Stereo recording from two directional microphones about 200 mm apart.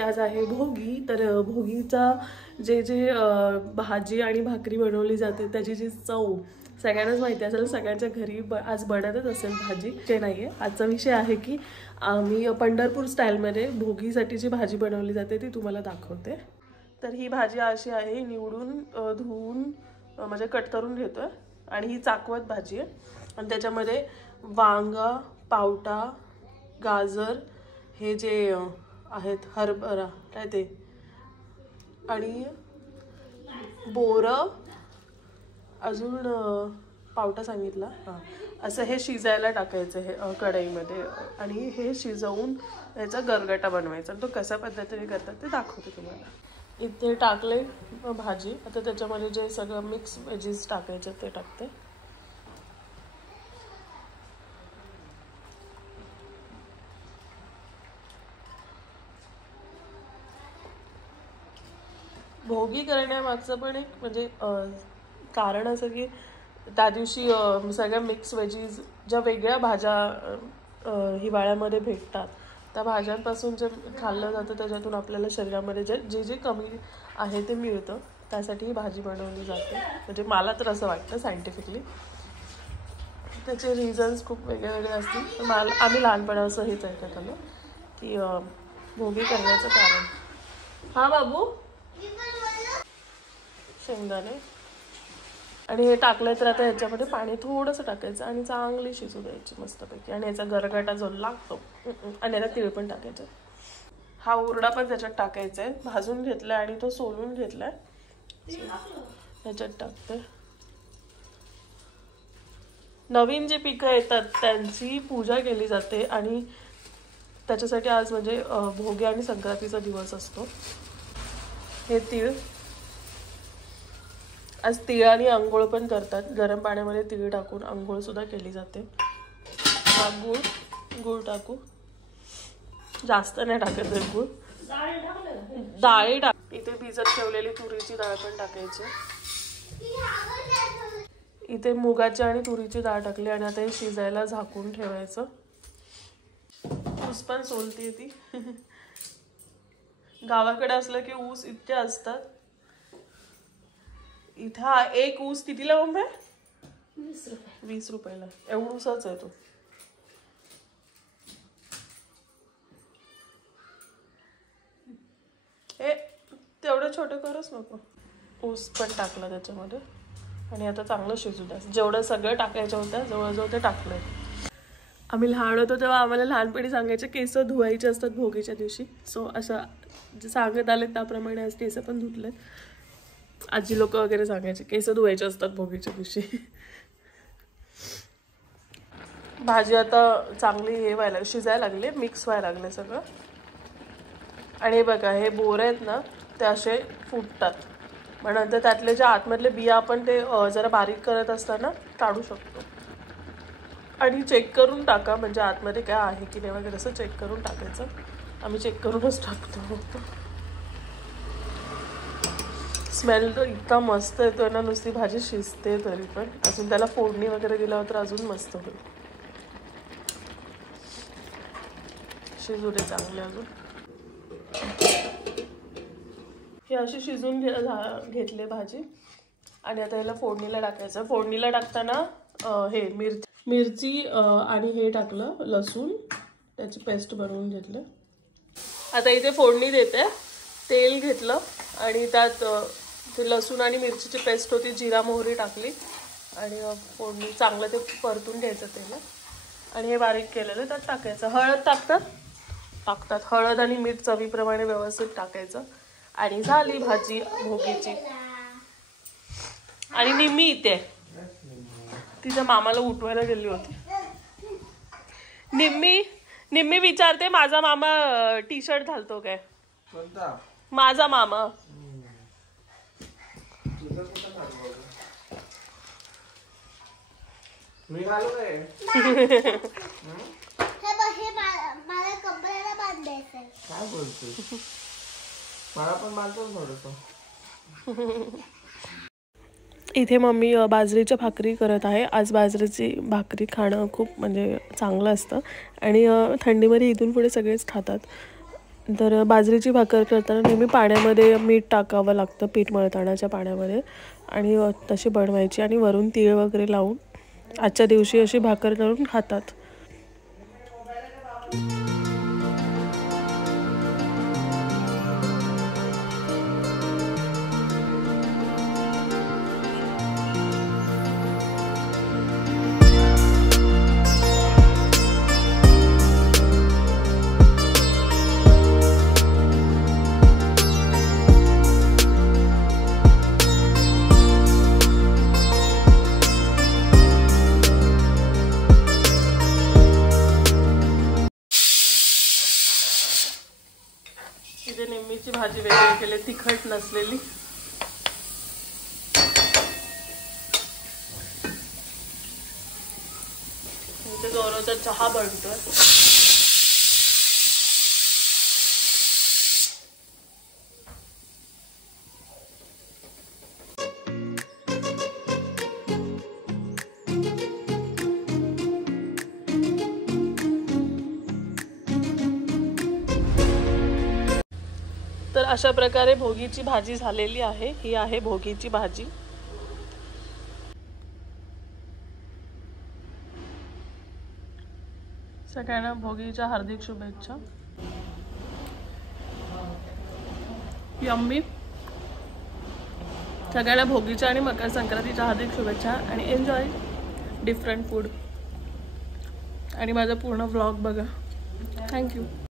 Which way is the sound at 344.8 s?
10° left (ahead or behind).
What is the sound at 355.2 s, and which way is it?
Snake, centre (ahead or behind).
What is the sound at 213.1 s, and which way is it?
Speech, 10° left (ahead or behind).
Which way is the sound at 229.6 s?
10° left (ahead or behind).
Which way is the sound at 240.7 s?
20° left (ahead or behind).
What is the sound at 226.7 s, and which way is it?
Speech, 10° left (ahead or behind).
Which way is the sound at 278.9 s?
10° left (ahead or behind).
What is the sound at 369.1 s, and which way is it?
Music, centre (ahead or behind).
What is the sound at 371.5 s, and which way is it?
Music, centre (ahead or behind).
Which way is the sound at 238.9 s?
15° left (ahead or behind).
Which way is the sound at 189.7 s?
10° left (ahead or behind).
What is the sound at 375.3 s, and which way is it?
Speech, 5° left (ahead or behind).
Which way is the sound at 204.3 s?
10° left (ahead or behind).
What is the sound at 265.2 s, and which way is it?
A woman's voice, 5° left (ahead or behind).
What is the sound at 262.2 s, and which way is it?
A woman's voice, 10° left (ahead or behind).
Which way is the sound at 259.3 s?
5° left (ahead or behind).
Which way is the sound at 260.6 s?
5° left (ahead or behind).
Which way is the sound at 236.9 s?
20° left (ahead or behind).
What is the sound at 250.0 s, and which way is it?
Speech, 10° left (ahead or behind).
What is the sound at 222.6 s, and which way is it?
Speech, 10° left (ahead or behind).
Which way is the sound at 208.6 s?
5° left (ahead or behind).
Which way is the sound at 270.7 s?
5° left (ahead or behind).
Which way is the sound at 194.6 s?
10° left (ahead or behind).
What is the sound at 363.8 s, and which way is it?
Music, centre (ahead or behind).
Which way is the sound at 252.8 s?
15° left (ahead or behind).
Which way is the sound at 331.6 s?
Centre (ahead or behind).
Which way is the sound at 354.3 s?
Centre (ahead or behind).